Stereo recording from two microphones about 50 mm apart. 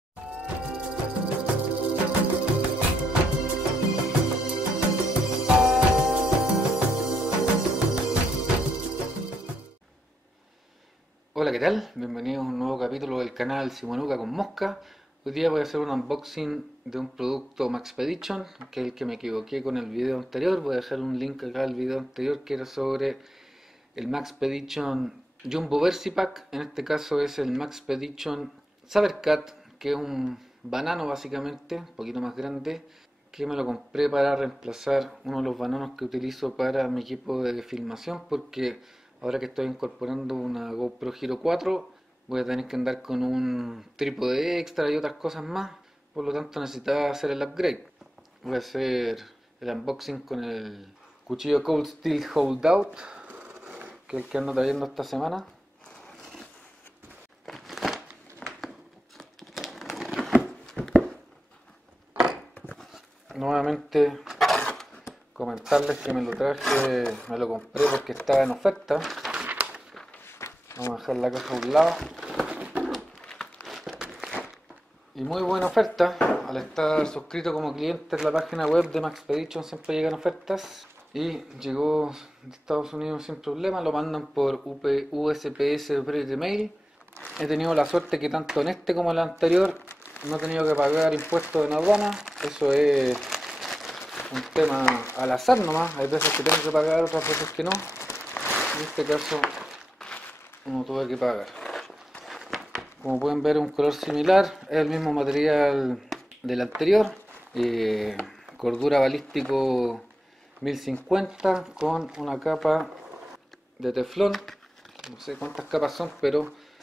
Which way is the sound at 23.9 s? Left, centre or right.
Centre.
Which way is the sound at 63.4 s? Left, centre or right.
Centre.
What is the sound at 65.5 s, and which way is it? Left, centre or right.
Speech, centre.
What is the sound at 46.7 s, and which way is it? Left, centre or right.
Speech, centre.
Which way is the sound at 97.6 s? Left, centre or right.
Left.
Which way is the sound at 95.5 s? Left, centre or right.
Left.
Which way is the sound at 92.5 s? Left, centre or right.
Centre.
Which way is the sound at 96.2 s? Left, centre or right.
Left.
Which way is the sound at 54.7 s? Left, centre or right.
Centre.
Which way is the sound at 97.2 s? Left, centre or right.
Left.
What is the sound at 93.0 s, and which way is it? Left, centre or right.
Speech, centre.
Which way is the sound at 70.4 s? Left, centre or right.
Left.